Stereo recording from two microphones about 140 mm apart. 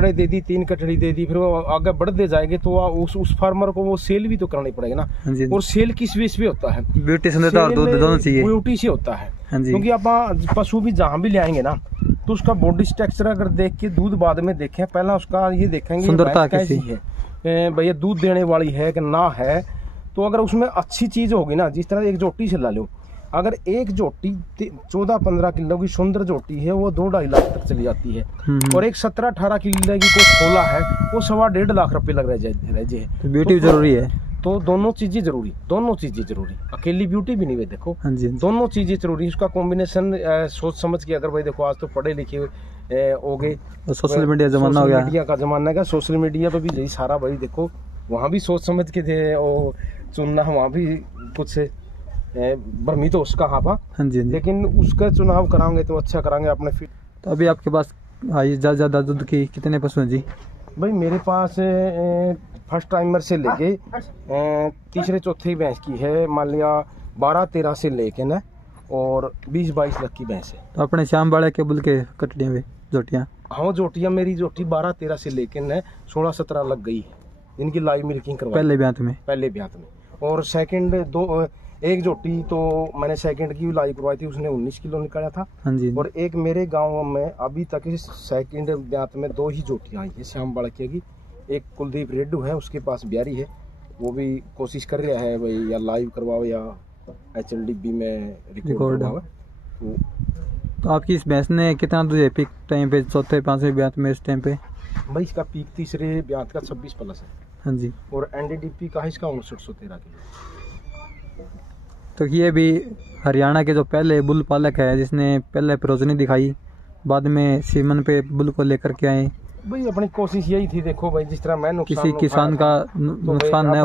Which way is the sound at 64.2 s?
15° right (ahead or behind).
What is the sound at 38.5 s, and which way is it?
Speech, 5° right (ahead or behind).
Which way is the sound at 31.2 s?
10° right (ahead or behind).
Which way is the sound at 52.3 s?
55° right (ahead or behind).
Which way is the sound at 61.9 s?
25° right (ahead or behind).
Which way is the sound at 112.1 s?
15° right (ahead or behind).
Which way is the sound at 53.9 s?
15° right (ahead or behind).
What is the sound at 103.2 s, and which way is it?
A man's voice, 15° right (ahead or behind).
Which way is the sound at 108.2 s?
Centre (ahead or behind).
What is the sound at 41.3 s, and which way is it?
Speech, 5° right (ahead or behind).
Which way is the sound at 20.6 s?
20° right (ahead or behind).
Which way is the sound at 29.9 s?
Centre (ahead or behind).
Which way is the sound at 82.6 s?
10° right (ahead or behind).